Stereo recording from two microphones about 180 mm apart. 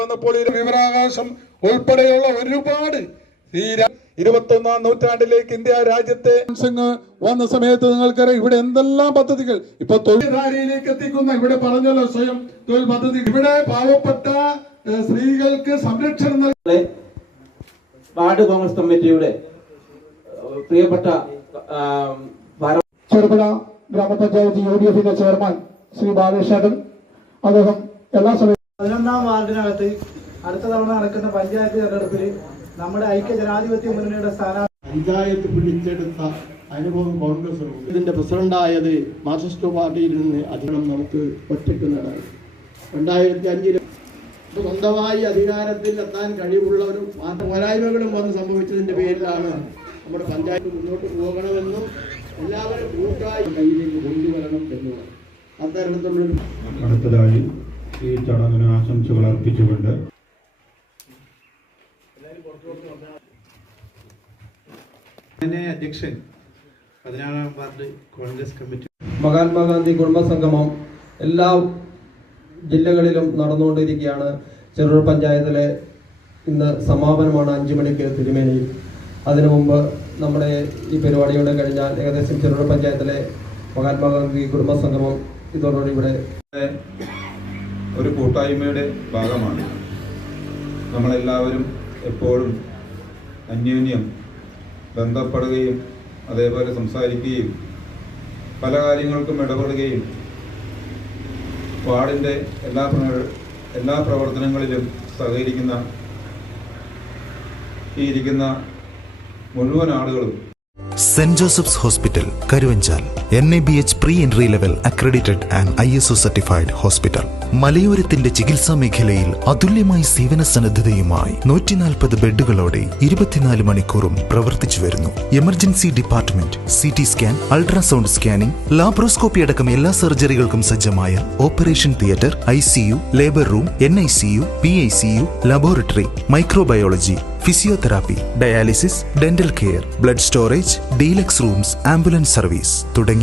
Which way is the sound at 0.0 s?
45° left (ahead or behind).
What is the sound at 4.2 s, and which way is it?
A man's voice, 40° right (ahead or behind).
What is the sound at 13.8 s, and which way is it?
Speech, 55° left (ahead or behind).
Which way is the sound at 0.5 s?
65° left (ahead or behind).